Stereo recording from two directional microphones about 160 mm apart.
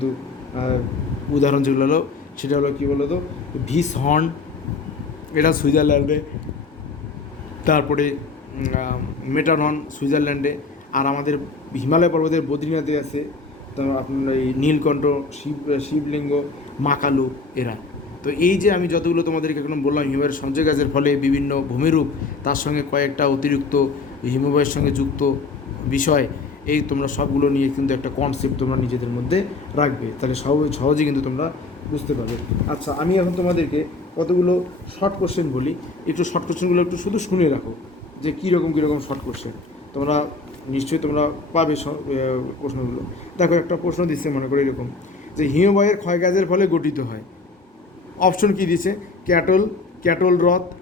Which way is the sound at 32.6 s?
35° left (ahead or behind).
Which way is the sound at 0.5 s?
35° left (ahead or behind).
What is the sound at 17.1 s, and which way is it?
A man's voice, 60° left (ahead or behind).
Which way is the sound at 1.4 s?
50° left (ahead or behind).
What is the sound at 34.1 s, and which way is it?
A man's voice, 30° left (ahead or behind).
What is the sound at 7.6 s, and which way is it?
A man's voice, 55° left (ahead or behind).